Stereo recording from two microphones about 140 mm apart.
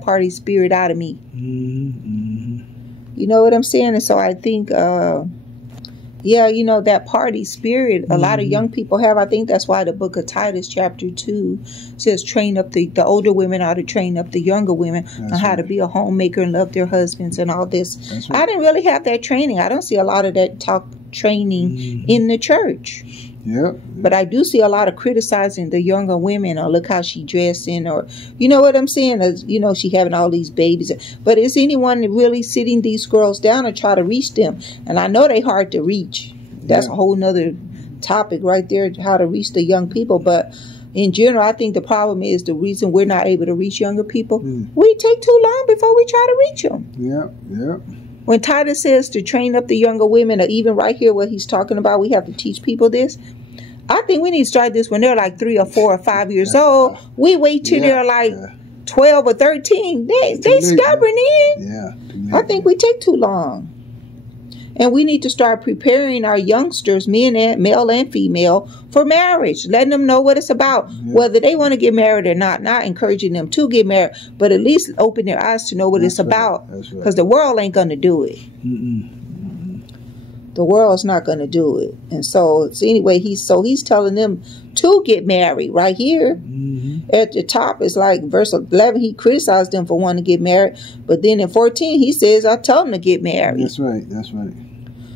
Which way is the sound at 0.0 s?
50° left (ahead or behind).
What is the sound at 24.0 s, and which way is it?
Speech, 45° left (ahead or behind).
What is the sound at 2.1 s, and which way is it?
Music, 50° left (ahead or behind).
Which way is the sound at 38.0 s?
35° left (ahead or behind).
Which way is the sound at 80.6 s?
35° left (ahead or behind).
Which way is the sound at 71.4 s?
45° left (ahead or behind).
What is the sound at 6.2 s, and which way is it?
A woman's voice, 35° left (ahead or behind).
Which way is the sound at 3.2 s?
35° left (ahead or behind).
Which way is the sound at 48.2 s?
50° left (ahead or behind).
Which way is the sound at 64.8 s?
35° left (ahead or behind).